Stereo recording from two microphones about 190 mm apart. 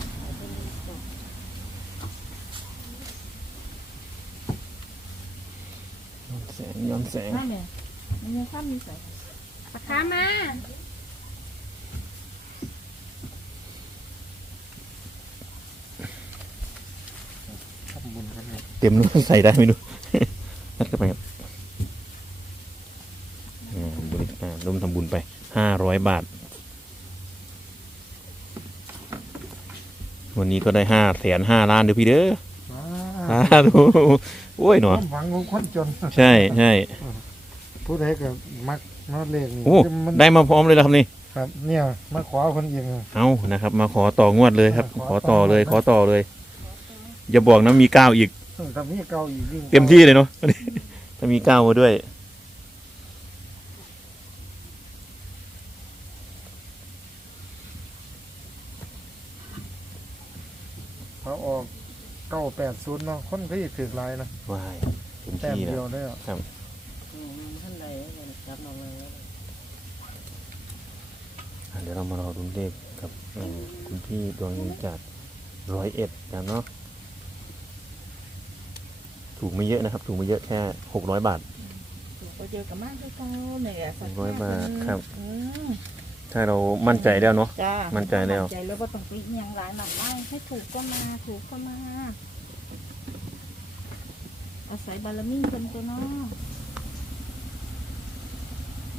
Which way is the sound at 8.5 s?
20° left (ahead or behind).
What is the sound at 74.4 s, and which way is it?
Speech, 10° right (ahead or behind).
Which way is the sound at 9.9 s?
60° left (ahead or behind).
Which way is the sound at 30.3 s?
5° left (ahead or behind).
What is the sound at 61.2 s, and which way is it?
Speech, 10° right (ahead or behind).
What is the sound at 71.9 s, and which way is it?
Speech, 5° right (ahead or behind).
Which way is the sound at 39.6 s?
Centre (ahead or behind).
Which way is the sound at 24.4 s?
Centre (ahead or behind).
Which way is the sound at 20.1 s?
Centre (ahead or behind).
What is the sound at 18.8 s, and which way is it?
Speech, 20° right (ahead or behind).